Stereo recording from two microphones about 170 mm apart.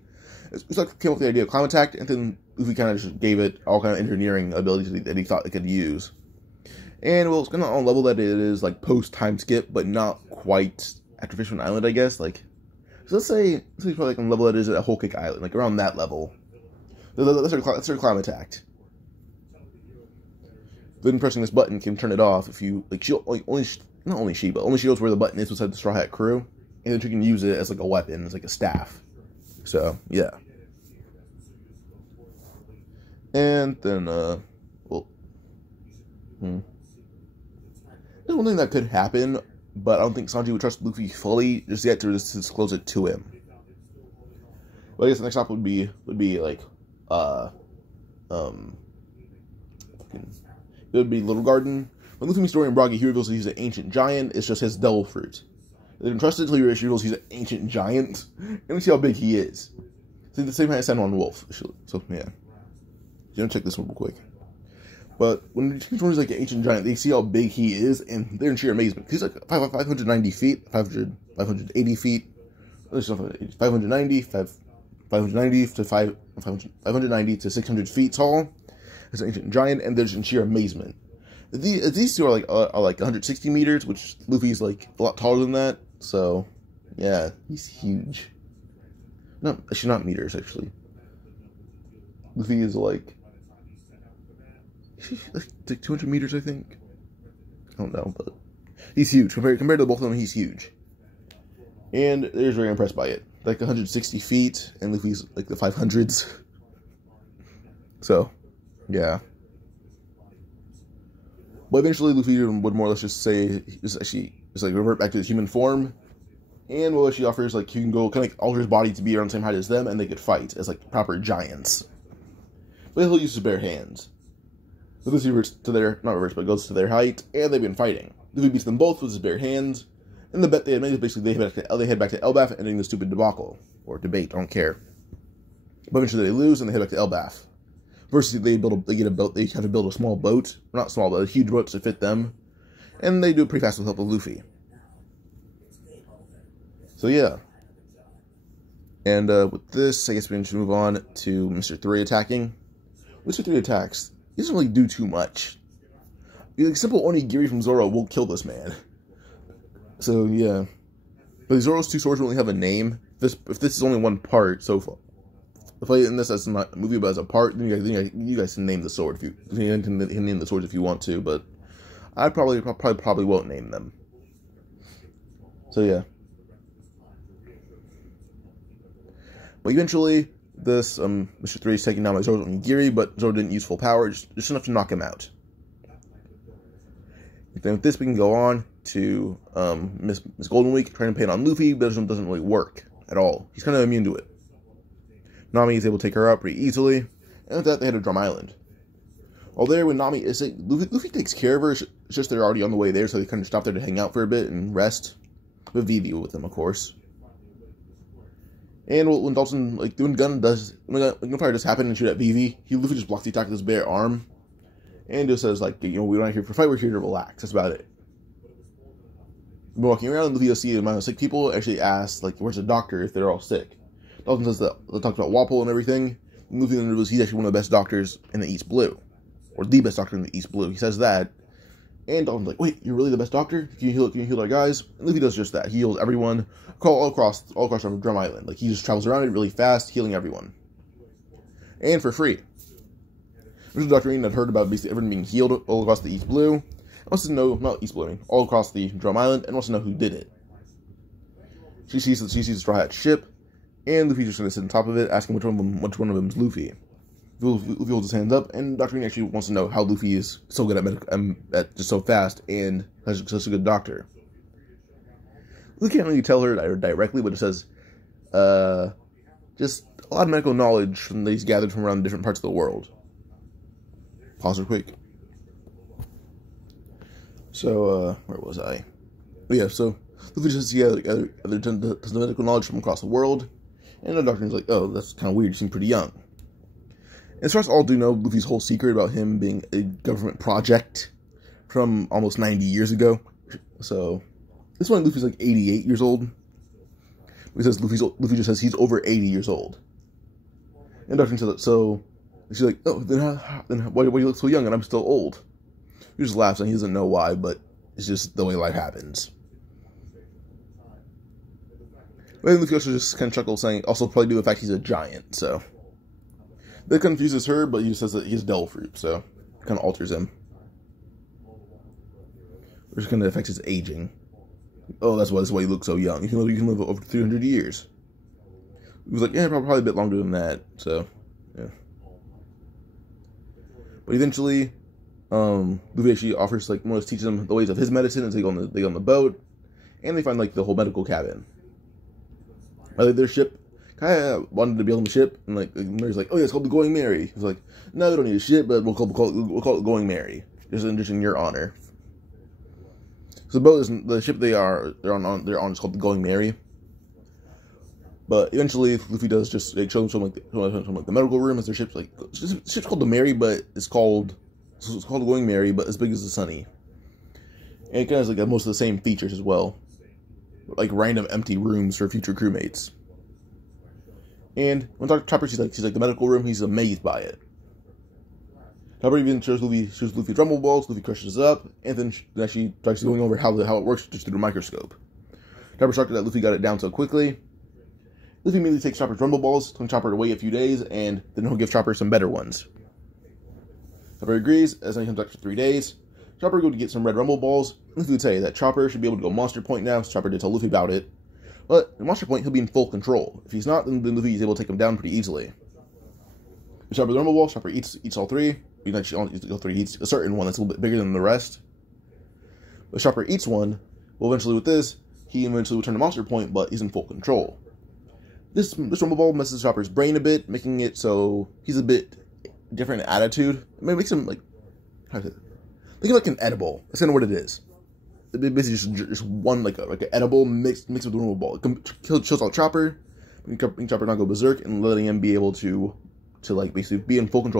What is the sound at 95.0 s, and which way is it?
Speech, 15° right (ahead or behind).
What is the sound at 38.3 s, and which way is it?
Speech, 25° right (ahead or behind).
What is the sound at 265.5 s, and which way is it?
Speech, 15° right (ahead or behind).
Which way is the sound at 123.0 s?
30° right (ahead or behind).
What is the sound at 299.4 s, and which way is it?
Speech, 25° right (ahead or behind).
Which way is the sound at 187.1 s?
20° right (ahead or behind).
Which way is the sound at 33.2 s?
20° right (ahead or behind).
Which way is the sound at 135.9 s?
20° right (ahead or behind).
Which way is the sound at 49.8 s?
30° right (ahead or behind).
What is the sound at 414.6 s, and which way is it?
A man's voice, 20° right (ahead or behind).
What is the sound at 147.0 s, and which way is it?
Speech, 25° right (ahead or behind).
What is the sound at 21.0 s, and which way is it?
Speech, 20° right (ahead or behind).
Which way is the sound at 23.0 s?
15° right (ahead or behind).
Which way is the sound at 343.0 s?
20° right (ahead or behind).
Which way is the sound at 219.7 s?
25° right (ahead or behind).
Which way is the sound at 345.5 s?
20° right (ahead or behind).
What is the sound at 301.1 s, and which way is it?
Speech, 20° right (ahead or behind).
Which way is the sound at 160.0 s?
25° right (ahead or behind).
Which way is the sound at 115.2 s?
25° right (ahead or behind).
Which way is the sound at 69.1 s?
20° right (ahead or behind).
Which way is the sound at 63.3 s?
20° right (ahead or behind).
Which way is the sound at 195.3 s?
15° right (ahead or behind).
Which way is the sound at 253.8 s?
15° right (ahead or behind).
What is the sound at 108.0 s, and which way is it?
Speech, 15° right (ahead or behind).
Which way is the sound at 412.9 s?
20° right (ahead or behind).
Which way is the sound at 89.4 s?
20° right (ahead or behind).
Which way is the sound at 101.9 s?
30° right (ahead or behind).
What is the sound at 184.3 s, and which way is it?
Speech, 15° right (ahead or behind).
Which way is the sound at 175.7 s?
25° right (ahead or behind).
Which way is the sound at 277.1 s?
30° right (ahead or behind).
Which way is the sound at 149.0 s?
20° right (ahead or behind).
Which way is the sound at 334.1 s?
20° right (ahead or behind).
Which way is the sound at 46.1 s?
25° right (ahead or behind).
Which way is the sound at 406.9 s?
25° right (ahead or behind).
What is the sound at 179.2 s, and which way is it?
Speech, 20° right (ahead or behind).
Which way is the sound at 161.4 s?
25° right (ahead or behind).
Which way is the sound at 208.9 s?
25° right (ahead or behind).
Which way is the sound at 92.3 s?
20° right (ahead or behind).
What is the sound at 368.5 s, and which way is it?
Speech, 25° right (ahead or behind).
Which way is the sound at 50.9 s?
30° right (ahead or behind).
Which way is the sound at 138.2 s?
20° right (ahead or behind).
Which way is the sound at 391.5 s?
20° right (ahead or behind).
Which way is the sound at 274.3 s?
20° right (ahead or behind).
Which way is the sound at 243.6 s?
25° right (ahead or behind).